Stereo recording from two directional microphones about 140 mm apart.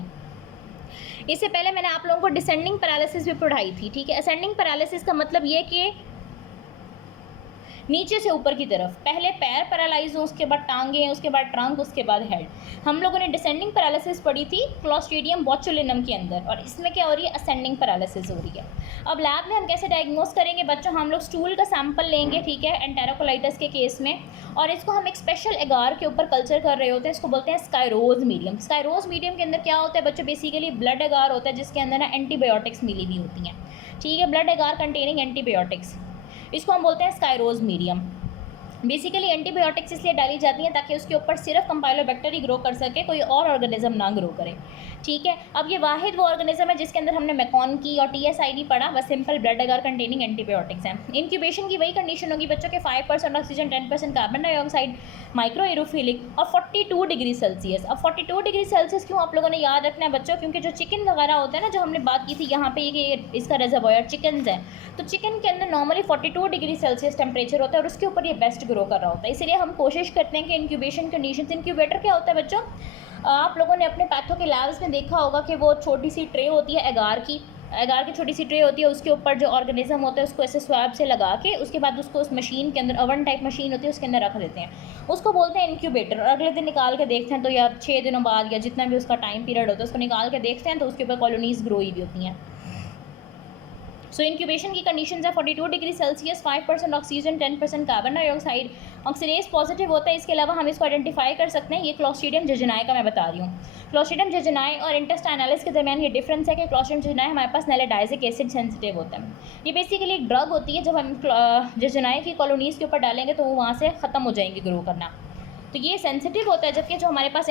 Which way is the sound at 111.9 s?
10° left (ahead or behind).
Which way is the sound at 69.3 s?
25° left (ahead or behind).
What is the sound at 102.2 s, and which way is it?
A woman's voice, 15° left (ahead or behind).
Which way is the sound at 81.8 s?
35° left (ahead or behind).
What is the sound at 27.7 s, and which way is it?
A woman's voice, 25° left (ahead or behind).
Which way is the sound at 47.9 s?
35° left (ahead or behind).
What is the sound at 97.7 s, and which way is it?
A woman's voice, 35° left (ahead or behind).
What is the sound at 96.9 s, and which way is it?
A woman's voice, 10° left (ahead or behind).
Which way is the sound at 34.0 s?
25° left (ahead or behind).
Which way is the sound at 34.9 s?
45° left (ahead or behind).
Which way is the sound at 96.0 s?
35° left (ahead or behind).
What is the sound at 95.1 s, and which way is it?
A woman's voice, 15° left (ahead or behind).